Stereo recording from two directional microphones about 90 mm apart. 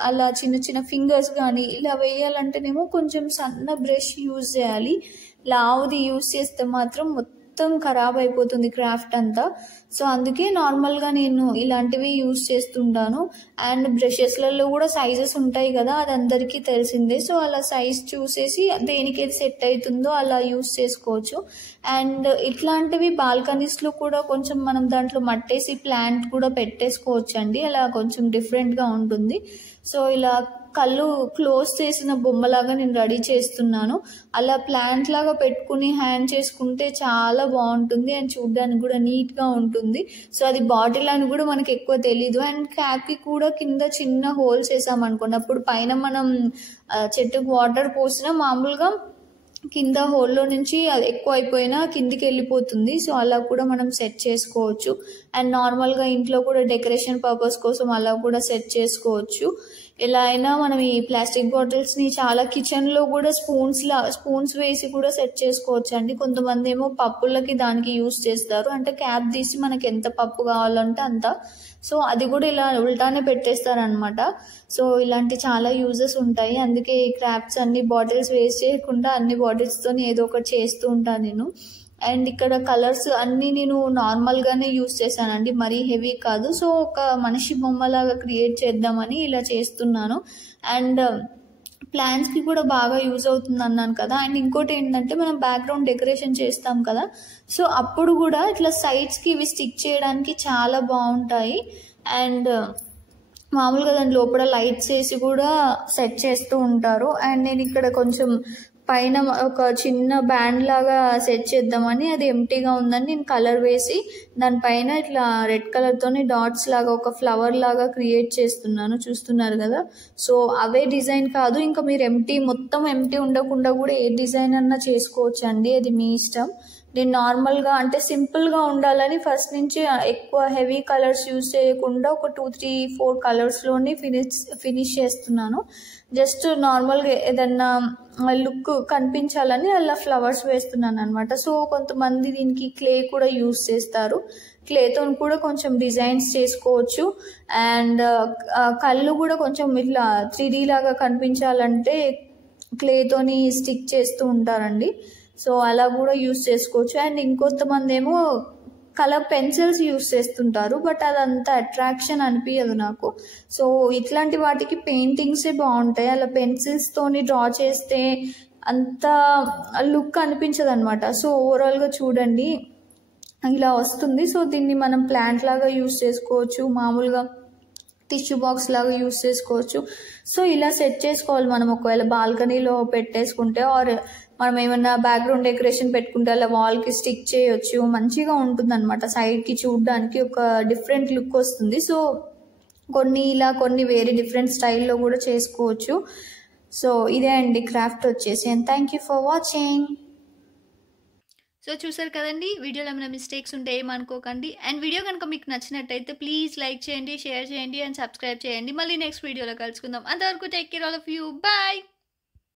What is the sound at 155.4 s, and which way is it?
A woman's voice, 15° right (ahead or behind).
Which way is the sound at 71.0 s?
25° right (ahead or behind).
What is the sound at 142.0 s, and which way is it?
A woman's voice, 20° right (ahead or behind).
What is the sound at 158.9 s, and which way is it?
A woman's voice, 25° right (ahead or behind).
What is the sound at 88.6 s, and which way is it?
A woman's voice, 15° right (ahead or behind).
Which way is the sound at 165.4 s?
25° right (ahead or behind).